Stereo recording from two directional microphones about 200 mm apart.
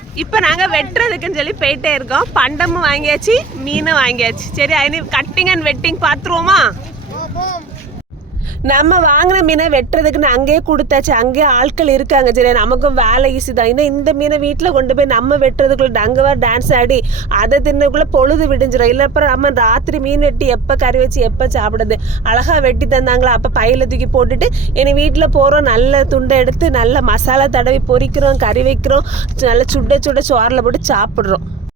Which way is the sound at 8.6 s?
40° right (ahead or behind).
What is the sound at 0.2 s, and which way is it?
Speech, 5° left (ahead or behind).